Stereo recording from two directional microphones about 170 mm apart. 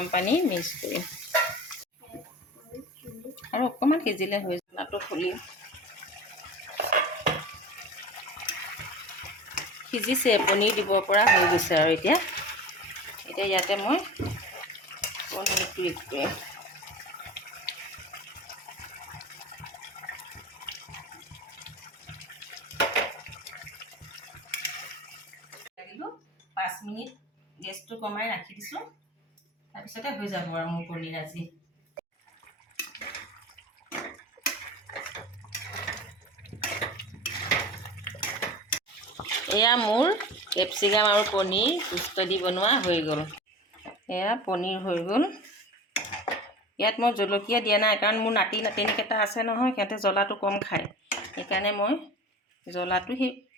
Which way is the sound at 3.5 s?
45° left (ahead or behind).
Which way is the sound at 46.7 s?
60° left (ahead or behind).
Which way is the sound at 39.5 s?
20° left (ahead or behind).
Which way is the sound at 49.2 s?
65° left (ahead or behind).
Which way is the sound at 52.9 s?
90° left.